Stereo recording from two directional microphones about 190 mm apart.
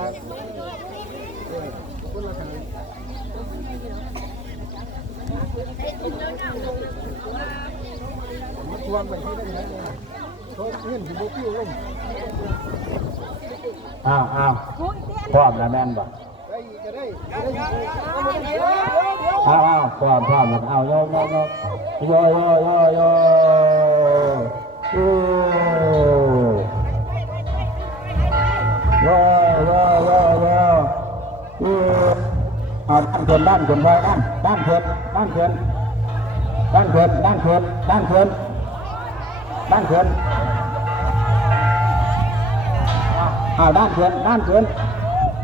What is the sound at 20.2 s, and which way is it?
Speech, 20° right (ahead or behind).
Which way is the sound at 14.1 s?
35° right (ahead or behind).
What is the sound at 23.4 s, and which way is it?
Howl, 35° right (ahead or behind).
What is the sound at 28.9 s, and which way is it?
Music, 15° right (ahead or behind).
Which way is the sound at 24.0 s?
20° right (ahead or behind).